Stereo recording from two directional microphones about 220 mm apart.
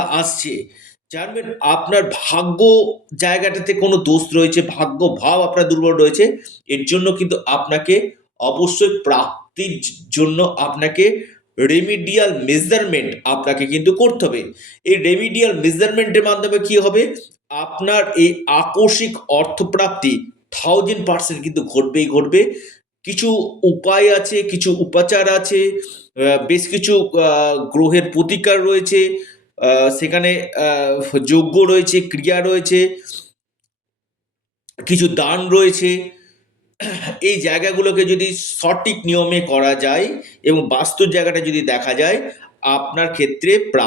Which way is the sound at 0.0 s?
35° left (ahead or behind).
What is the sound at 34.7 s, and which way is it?
Speech, 35° left (ahead or behind).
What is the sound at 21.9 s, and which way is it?
Speech, 35° left (ahead or behind).